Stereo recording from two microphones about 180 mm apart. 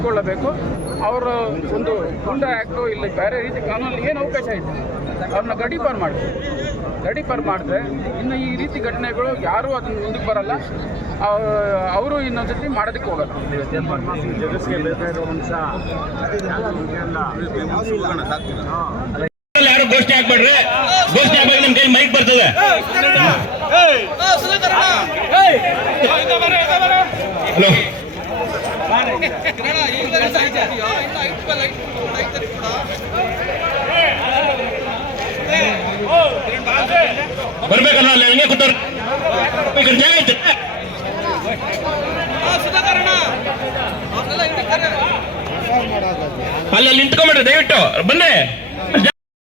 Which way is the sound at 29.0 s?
75° right (ahead or behind).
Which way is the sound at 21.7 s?
60° right (ahead or behind).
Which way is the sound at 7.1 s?
10° right (ahead or behind).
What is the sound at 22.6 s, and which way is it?
A man's voice, 25° right (ahead or behind).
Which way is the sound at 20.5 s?
40° right (ahead or behind).